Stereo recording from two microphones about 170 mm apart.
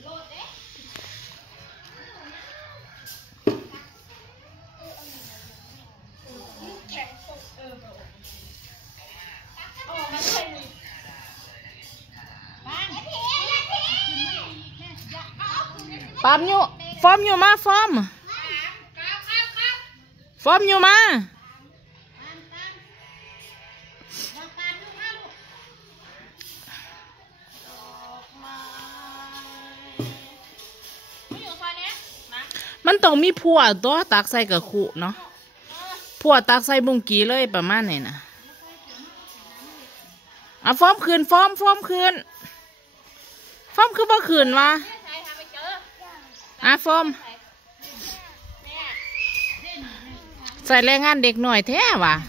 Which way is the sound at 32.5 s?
15° left (ahead or behind).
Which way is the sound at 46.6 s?
10° left (ahead or behind).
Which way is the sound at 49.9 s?
5° left (ahead or behind).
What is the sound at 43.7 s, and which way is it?
Speech, 10° left (ahead or behind).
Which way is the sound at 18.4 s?
70° left (ahead or behind).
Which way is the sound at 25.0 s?
55° right (ahead or behind).